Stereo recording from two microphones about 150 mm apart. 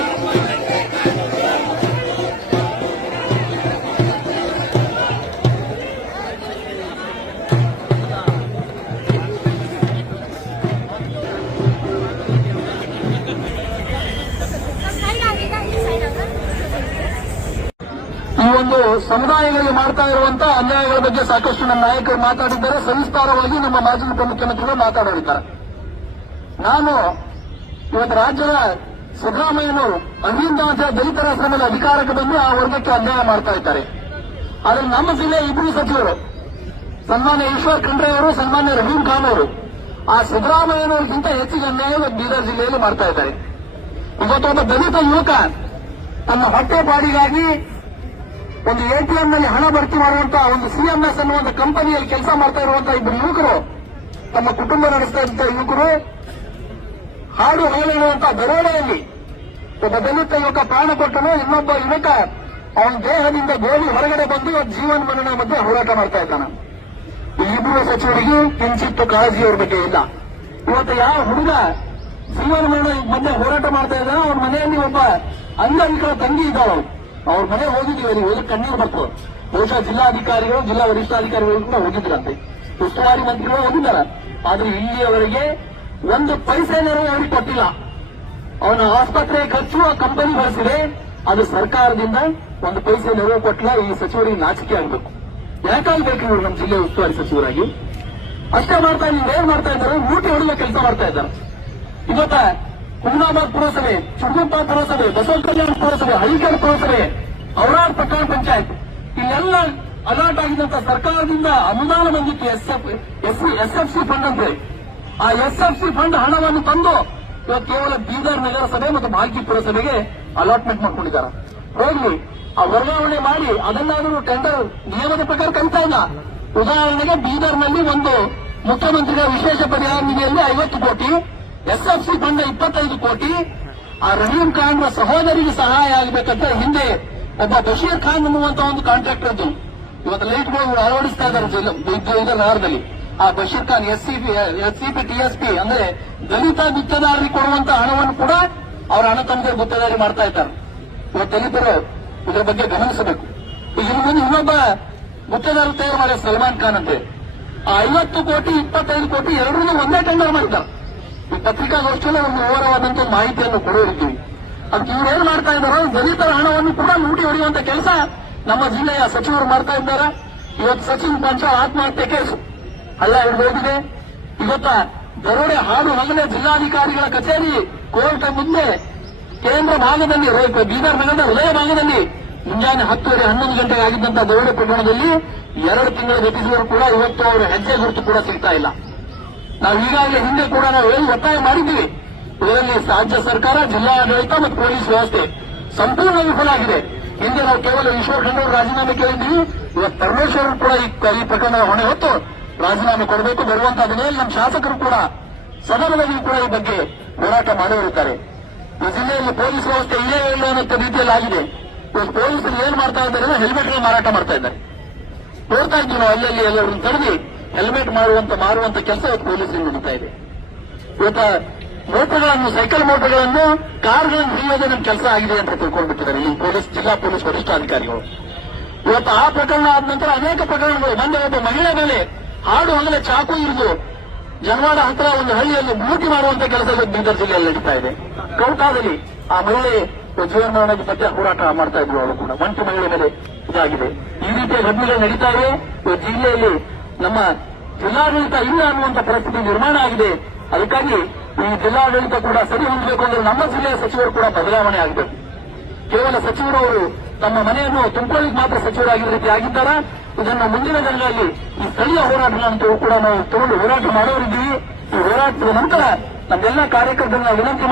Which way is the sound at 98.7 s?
20° left (ahead or behind).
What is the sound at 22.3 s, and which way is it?
A man's voice, 30° left (ahead or behind).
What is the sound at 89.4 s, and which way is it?
Speech, 30° left (ahead or behind).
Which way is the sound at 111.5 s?
30° left (ahead or behind).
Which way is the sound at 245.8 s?
30° left (ahead or behind).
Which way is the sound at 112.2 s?
20° left (ahead or behind).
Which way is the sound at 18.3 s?
30° left (ahead or behind).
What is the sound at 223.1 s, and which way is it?
A man's voice, 30° left (ahead or behind).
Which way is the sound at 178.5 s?
30° left (ahead or behind).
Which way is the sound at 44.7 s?
30° left (ahead or behind).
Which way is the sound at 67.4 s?
25° left (ahead or behind).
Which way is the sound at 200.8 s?
30° left (ahead or behind).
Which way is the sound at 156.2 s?
30° left (ahead or behind).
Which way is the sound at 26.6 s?
30° left (ahead or behind).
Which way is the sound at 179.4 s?
30° left (ahead or behind).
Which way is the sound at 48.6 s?
25° left (ahead or behind).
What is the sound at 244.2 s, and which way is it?
A man's voice, 30° left (ahead or behind).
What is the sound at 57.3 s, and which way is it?
A man's voice, 25° left (ahead or behind).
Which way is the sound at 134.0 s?
30° left (ahead or behind).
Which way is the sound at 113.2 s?
30° left (ahead or behind).